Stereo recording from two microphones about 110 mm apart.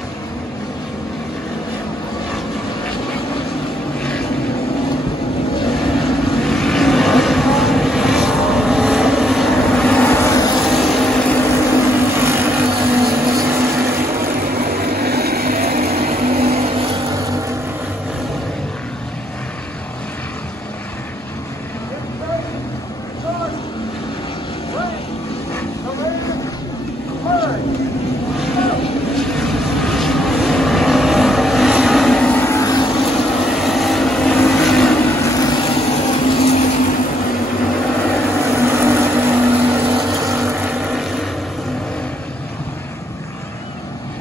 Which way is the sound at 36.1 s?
50° left (ahead or behind).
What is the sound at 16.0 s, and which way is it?
Vehicle, 65° right (ahead or behind).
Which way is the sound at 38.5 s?
20° right (ahead or behind).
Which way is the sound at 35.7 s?
70° left (ahead or behind).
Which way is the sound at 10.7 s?
Centre (ahead or behind).